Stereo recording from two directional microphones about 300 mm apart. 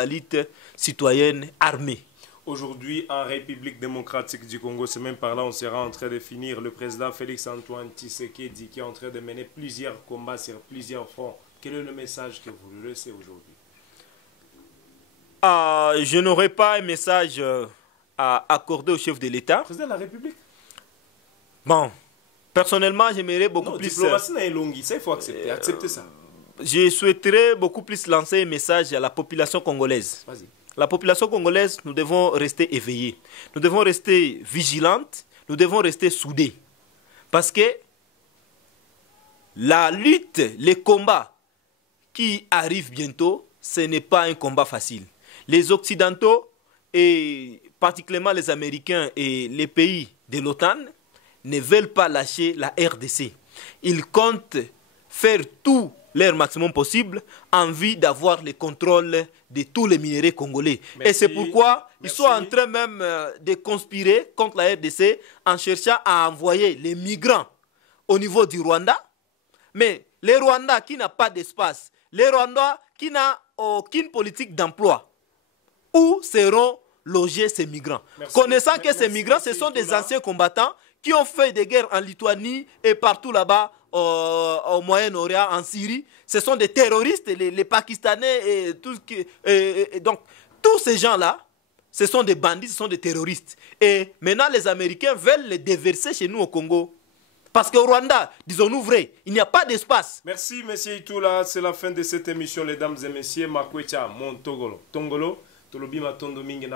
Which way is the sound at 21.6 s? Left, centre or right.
Centre.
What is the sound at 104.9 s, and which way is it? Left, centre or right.
Speech, centre.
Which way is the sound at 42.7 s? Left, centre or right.
Centre.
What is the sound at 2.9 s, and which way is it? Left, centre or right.
Speech, centre.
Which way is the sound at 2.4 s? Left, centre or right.
Left.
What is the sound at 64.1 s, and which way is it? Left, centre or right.
A man's voice, centre.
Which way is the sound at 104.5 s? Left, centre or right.
Left.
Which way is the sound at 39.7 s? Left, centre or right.
Centre.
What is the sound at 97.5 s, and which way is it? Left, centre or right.
Speech, centre.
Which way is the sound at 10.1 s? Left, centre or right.
Centre.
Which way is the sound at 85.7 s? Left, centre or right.
Centre.